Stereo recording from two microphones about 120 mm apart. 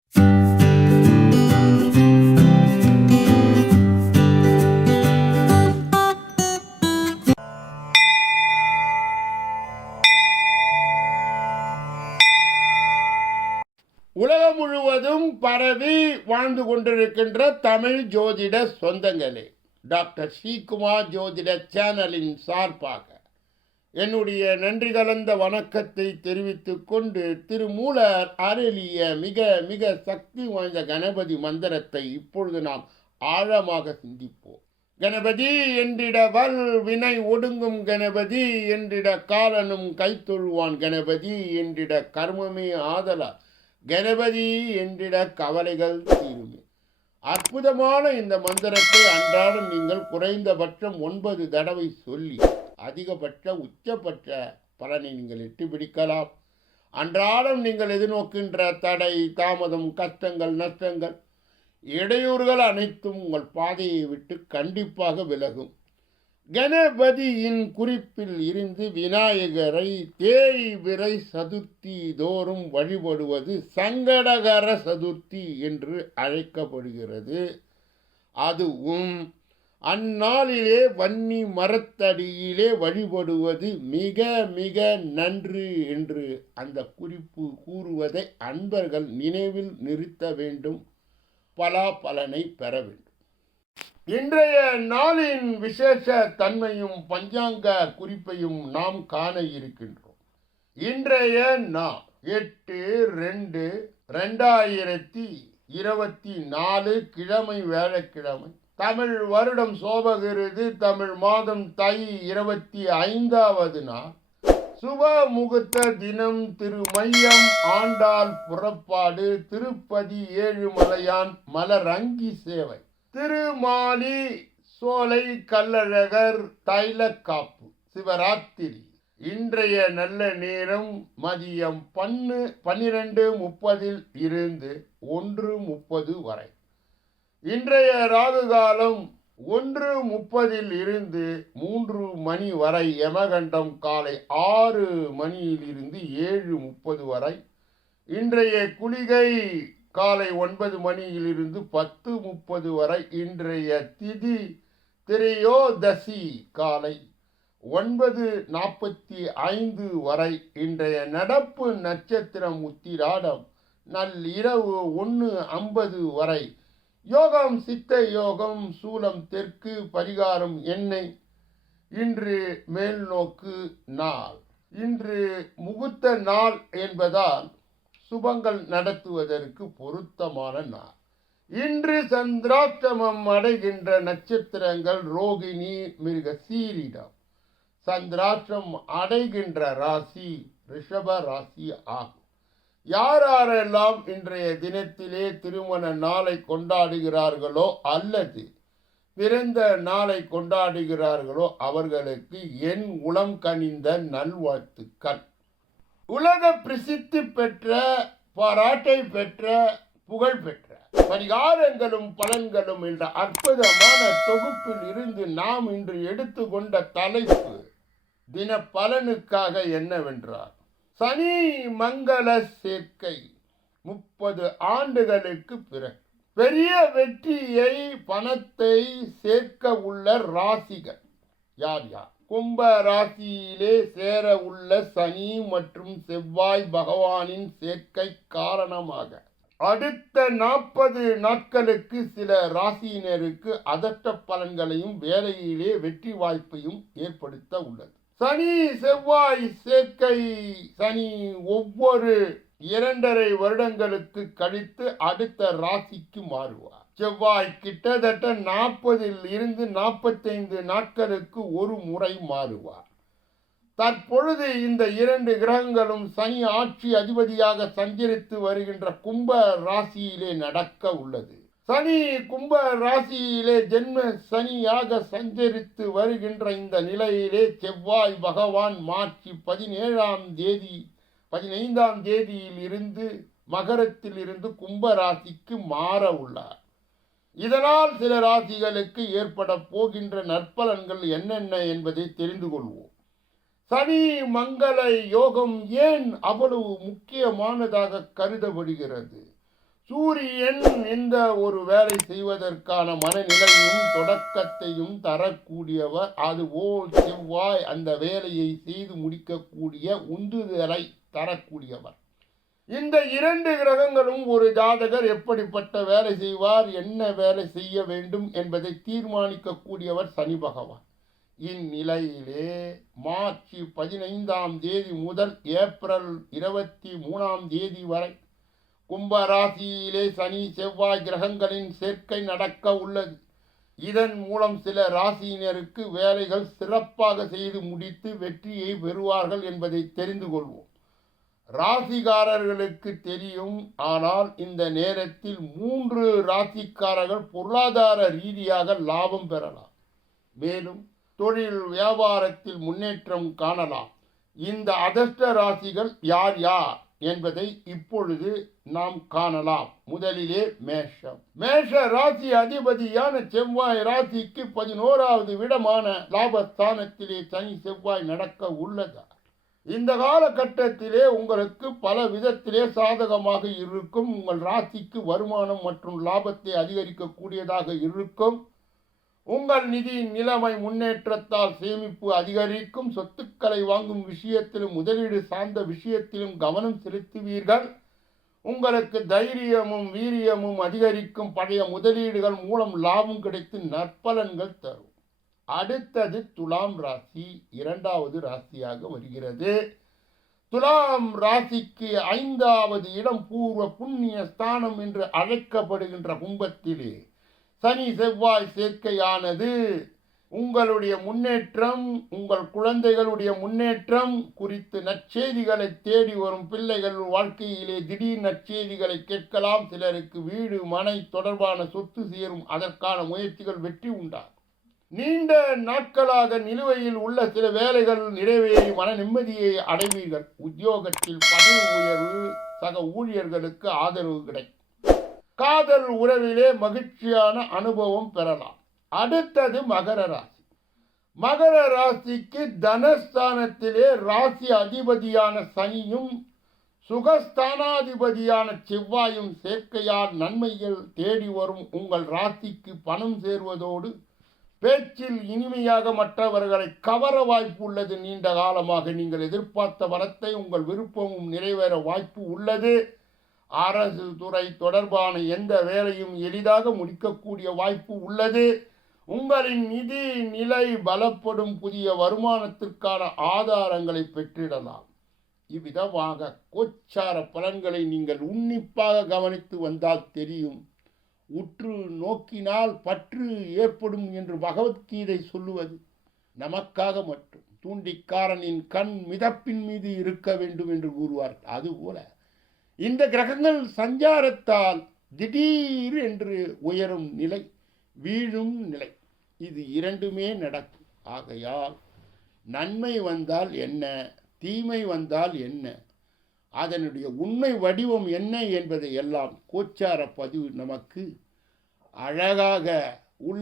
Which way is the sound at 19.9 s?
15° right (ahead or behind).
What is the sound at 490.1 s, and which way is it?
Speech, 15° right (ahead or behind).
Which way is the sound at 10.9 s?
Centre (ahead or behind).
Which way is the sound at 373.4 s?
10° left (ahead or behind).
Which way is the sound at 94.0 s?
5° left (ahead or behind).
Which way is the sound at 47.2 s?
15° right (ahead or behind).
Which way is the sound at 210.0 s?
5° left (ahead or behind).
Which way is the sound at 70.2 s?
20° right (ahead or behind).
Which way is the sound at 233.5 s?
15° left (ahead or behind).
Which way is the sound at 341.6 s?
10° left (ahead or behind).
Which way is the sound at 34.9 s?
15° right (ahead or behind).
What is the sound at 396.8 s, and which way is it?
Speech, 10° left (ahead or behind).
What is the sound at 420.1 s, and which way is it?
A man's voice, 10° left (ahead or behind).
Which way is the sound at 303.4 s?
Centre (ahead or behind).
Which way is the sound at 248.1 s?
10° left (ahead or behind).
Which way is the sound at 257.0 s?
10° left (ahead or behind).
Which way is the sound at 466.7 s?
5° left (ahead or behind).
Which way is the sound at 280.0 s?
10° left (ahead or behind).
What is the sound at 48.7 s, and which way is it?
Speech, centre (ahead or behind).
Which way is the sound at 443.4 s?
10° left (ahead or behind).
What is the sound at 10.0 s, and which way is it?
Music, centre (ahead or behind).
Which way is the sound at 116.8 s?
Centre (ahead or behind).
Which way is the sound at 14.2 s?
15° right (ahead or behind).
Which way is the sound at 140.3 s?
5° left (ahead or behind).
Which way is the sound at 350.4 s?
10° left (ahead or behind).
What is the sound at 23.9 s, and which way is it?
A man's voice, 20° right (ahead or behind).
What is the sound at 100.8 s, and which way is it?
Speech, 10° left (ahead or behind).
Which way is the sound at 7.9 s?
Centre (ahead or behind).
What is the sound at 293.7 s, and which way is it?
Speech, 10° left (ahead or behind).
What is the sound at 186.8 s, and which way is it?
A man's voice, 5° left (ahead or behind).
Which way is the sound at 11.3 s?
5° left (ahead or behind).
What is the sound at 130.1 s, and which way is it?
A man's voice, 5° left (ahead or behind).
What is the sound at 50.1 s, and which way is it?
A man's voice, 15° right (ahead or behind).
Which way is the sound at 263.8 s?
10° left (ahead or behind).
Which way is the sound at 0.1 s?
Centre (ahead or behind).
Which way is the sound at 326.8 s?
5° left (ahead or behind).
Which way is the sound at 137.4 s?
5° left (ahead or behind).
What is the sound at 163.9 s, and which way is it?
A man's voice, 5° left (ahead or behind).